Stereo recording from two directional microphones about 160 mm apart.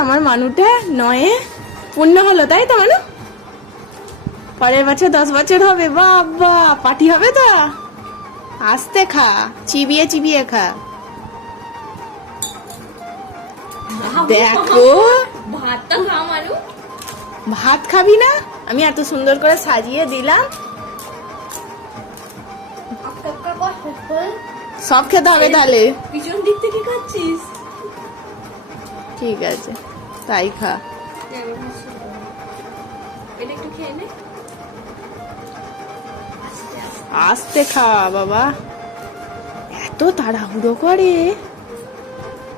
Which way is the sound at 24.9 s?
30° left (ahead or behind).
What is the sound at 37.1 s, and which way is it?
Speech, 35° left (ahead or behind).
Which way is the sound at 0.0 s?
30° left (ahead or behind).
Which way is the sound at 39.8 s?
45° left (ahead or behind).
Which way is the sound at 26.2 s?
90° right.